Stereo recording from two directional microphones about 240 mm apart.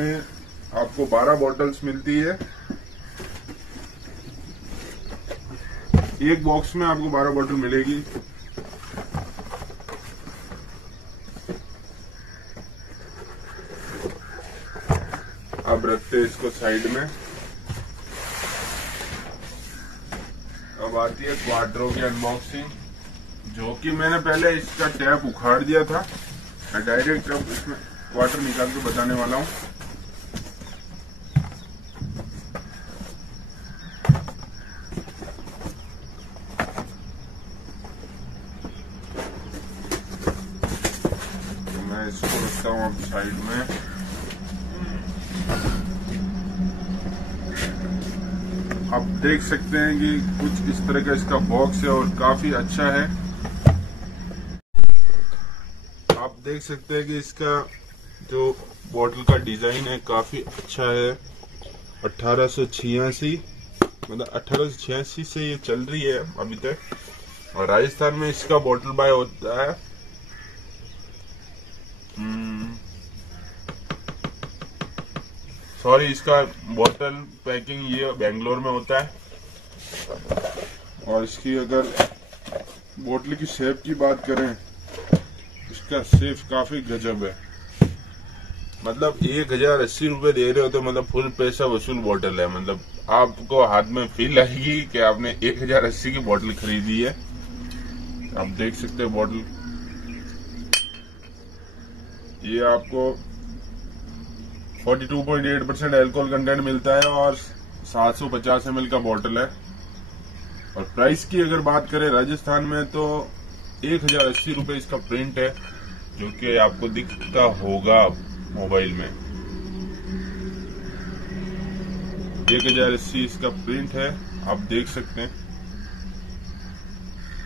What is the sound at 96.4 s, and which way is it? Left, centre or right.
Speech, right.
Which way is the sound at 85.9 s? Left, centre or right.
Right.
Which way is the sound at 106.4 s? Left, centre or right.
Right.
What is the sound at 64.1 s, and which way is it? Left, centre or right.
Speech, centre.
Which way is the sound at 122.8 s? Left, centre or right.
Right.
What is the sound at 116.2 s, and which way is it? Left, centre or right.
Speech, right.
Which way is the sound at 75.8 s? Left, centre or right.
Centre.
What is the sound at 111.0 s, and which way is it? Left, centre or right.
Speech, centre.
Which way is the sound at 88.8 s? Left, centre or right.
Centre.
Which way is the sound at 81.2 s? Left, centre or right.
Right.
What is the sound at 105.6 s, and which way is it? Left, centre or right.
Speech, centre.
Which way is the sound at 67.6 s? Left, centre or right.
Centre.